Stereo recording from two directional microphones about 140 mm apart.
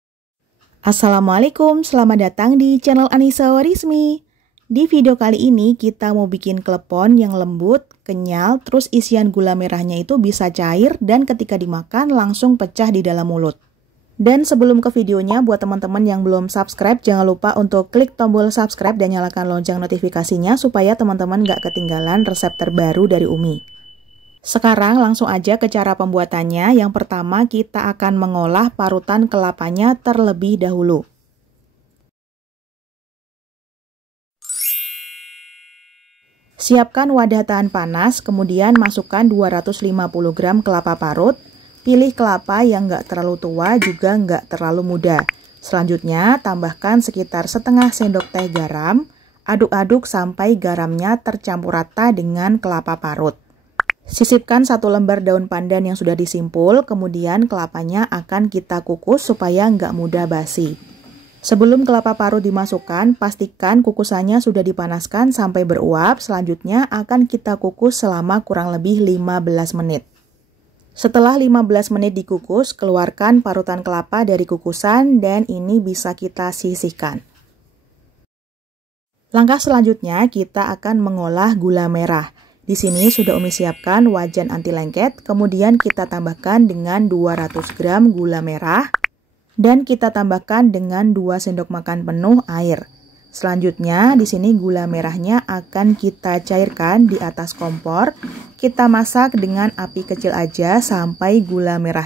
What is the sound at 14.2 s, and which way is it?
Speech, 30° right (ahead or behind).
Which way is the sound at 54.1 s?
30° right (ahead or behind).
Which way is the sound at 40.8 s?
30° right (ahead or behind).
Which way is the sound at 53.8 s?
Centre (ahead or behind).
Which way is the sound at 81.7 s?
30° right (ahead or behind).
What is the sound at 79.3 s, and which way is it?
Speech, 35° right (ahead or behind).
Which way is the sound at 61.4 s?
30° right (ahead or behind).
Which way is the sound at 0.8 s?
40° right (ahead or behind).